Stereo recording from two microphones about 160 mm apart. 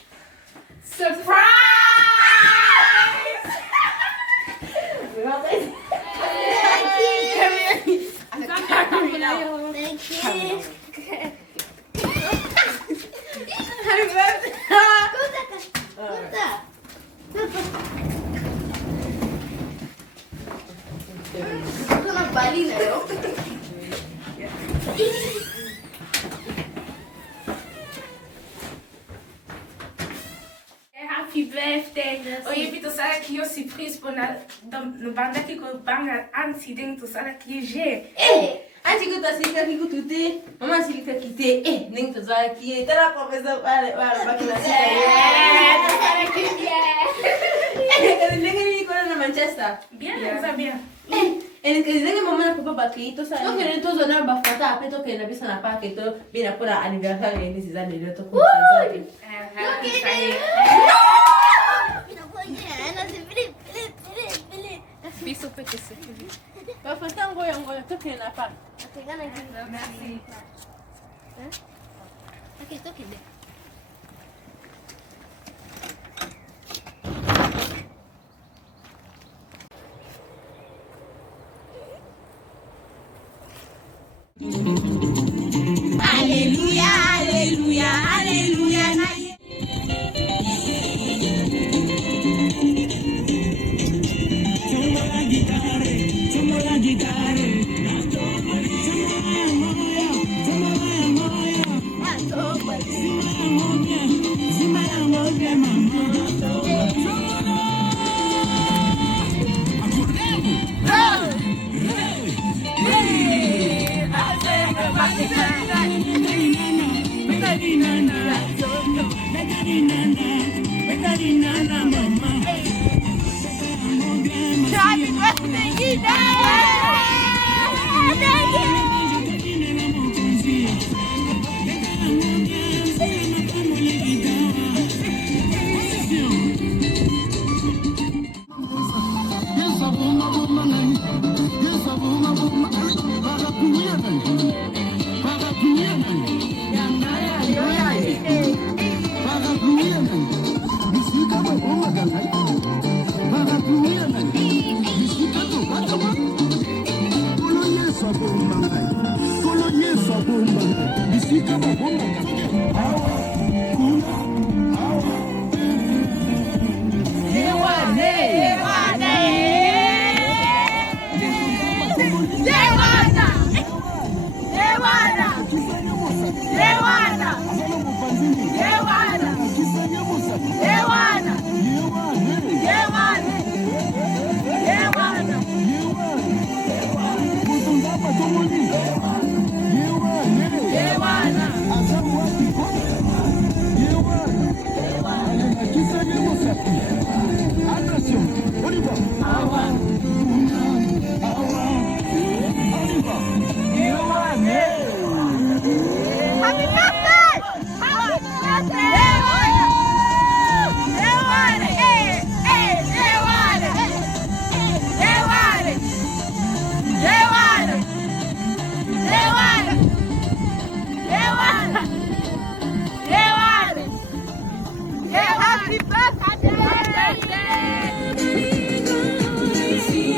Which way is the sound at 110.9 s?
5° right (ahead or behind).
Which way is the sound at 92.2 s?
40° left (ahead or behind).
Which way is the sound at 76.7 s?
10° right (ahead or behind).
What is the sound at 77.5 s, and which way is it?
Door, 35° right (ahead or behind).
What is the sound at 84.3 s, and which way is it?
Music, 35° left (ahead or behind).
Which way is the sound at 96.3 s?
40° left (ahead or behind).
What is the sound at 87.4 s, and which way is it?
Music, 40° left (ahead or behind).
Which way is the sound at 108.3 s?
35° left (ahead or behind).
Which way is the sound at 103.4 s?
40° left (ahead or behind).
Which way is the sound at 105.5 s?
45° left (ahead or behind).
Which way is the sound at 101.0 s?
40° left (ahead or behind).